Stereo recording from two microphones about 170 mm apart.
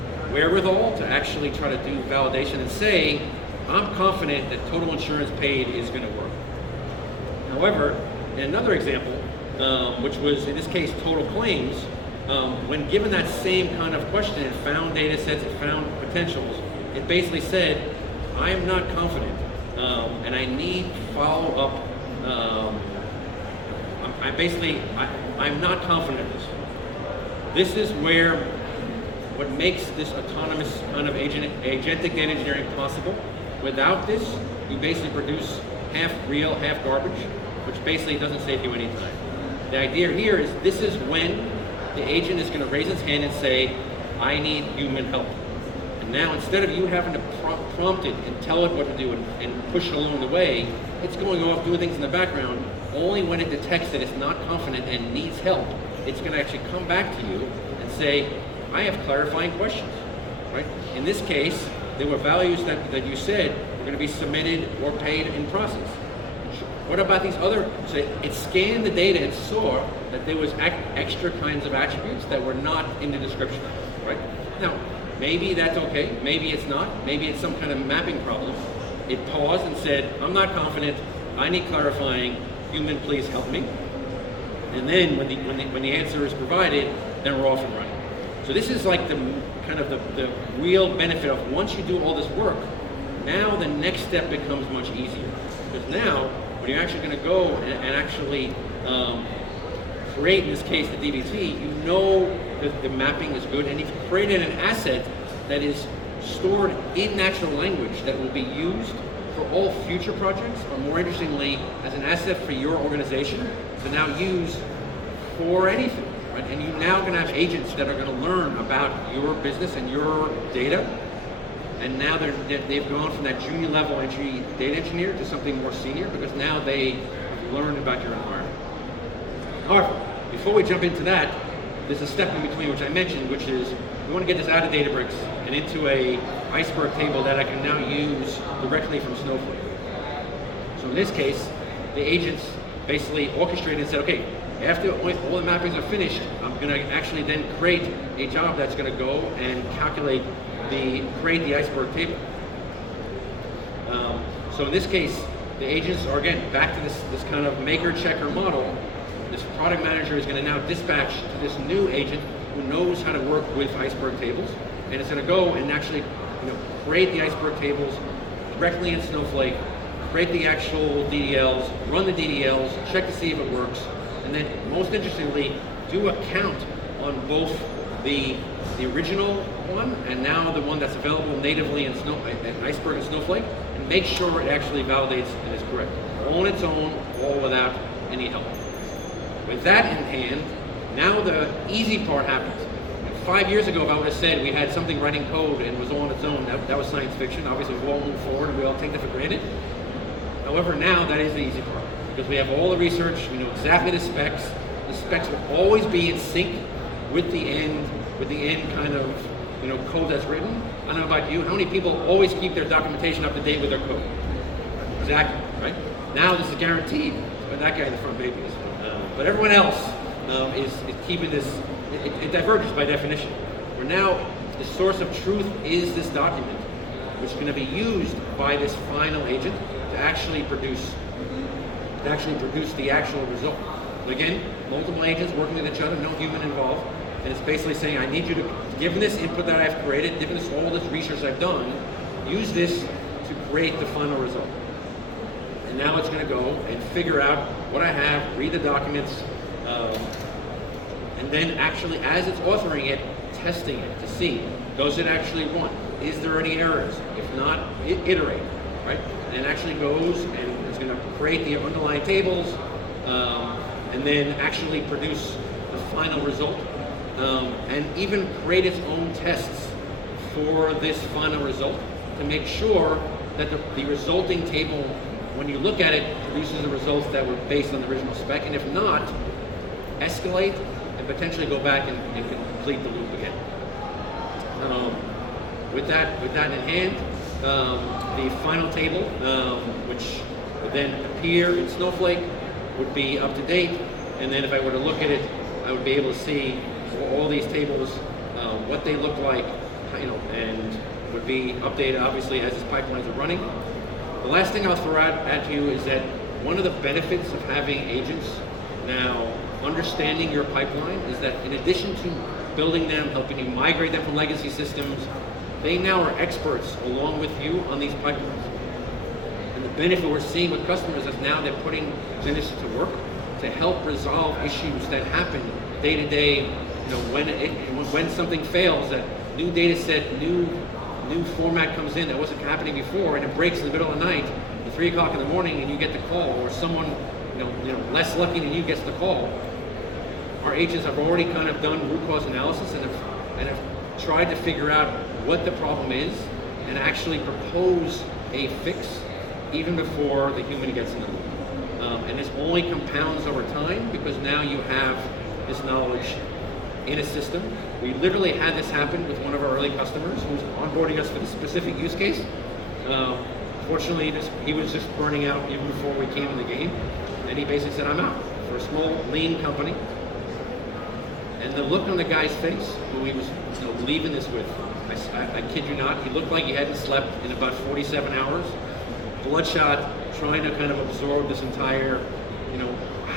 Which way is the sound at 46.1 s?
90° right.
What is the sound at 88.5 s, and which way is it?
A man's voice, 90° right.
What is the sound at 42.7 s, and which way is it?
A man's voice, 90° right.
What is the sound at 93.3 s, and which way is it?
A man's voice, 90° right.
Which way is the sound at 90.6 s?
90° right.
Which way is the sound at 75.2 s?
90° right.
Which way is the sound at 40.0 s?
90° right.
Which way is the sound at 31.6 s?
90° right.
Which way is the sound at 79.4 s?
90° right.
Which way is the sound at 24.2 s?
90° right.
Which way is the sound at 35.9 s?
90° right.